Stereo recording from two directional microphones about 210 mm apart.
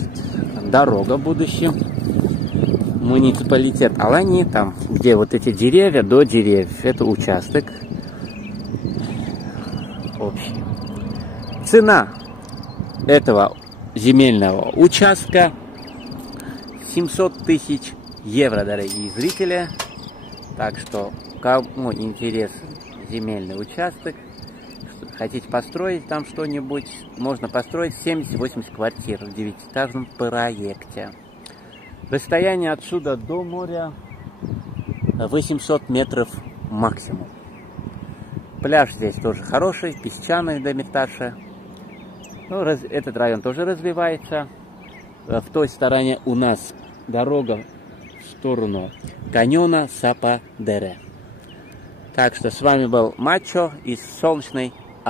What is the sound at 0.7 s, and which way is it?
Speech, 20° left (ahead or behind).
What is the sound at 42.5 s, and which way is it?
A man's voice, 10° left (ahead or behind).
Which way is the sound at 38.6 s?
10° left (ahead or behind).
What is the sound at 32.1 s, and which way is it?
Speech, 10° left (ahead or behind).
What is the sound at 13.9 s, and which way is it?
Speech, 30° left (ahead or behind).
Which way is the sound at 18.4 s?
5° left (ahead or behind).